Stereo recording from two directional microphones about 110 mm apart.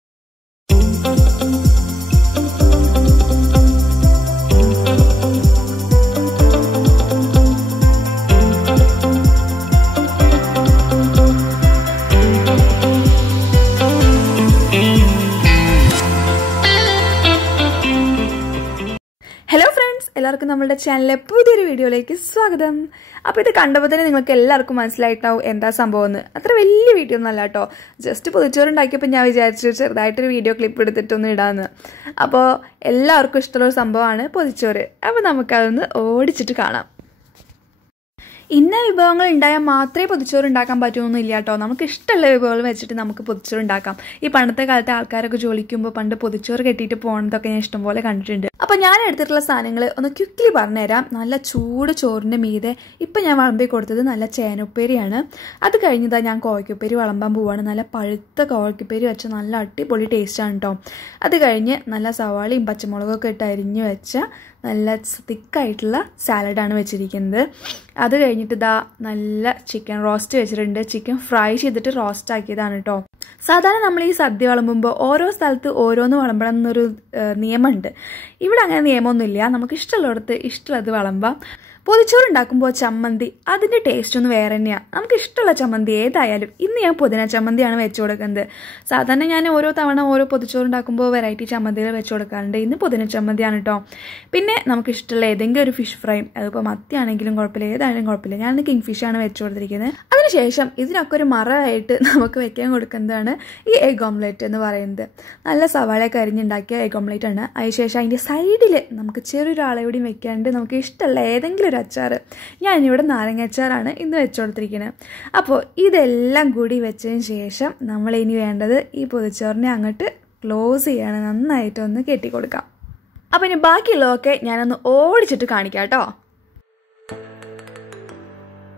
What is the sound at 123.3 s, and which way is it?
A woman's voice, 20° left (ahead or behind).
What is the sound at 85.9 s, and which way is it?
A woman's voice, 20° left (ahead or behind).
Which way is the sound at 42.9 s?
10° left (ahead or behind).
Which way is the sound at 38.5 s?
25° left (ahead or behind).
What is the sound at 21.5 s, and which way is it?
A woman's voice, 55° left (ahead or behind).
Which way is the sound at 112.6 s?
15° left (ahead or behind).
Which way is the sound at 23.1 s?
15° left (ahead or behind).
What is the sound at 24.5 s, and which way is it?
A woman's voice, 25° left (ahead or behind).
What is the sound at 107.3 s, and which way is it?
A woman's voice, 30° left (ahead or behind).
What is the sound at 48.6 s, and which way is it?
Speech, 35° left (ahead or behind).